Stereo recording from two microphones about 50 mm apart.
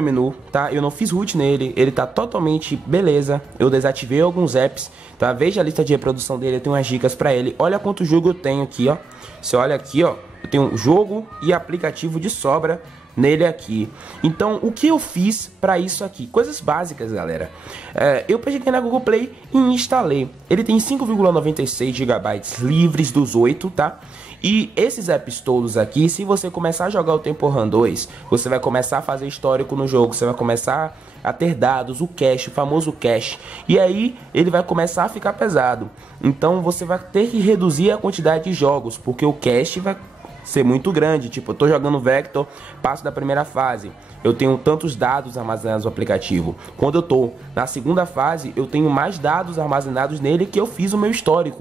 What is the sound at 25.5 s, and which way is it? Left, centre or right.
Speech, right.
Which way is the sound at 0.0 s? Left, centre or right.
Right.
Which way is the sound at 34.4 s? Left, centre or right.
Right.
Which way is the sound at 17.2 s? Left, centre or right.
Right.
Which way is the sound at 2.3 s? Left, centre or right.
Right.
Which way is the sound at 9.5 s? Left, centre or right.
Centre.